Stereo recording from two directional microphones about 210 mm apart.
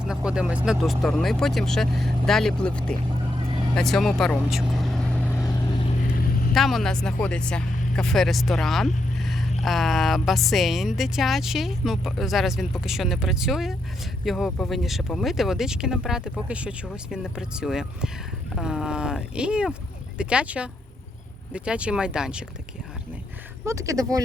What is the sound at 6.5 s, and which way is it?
Speech, centre (ahead or behind).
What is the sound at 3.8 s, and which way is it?
Speech, centre (ahead or behind).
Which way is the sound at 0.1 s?
5° right (ahead or behind).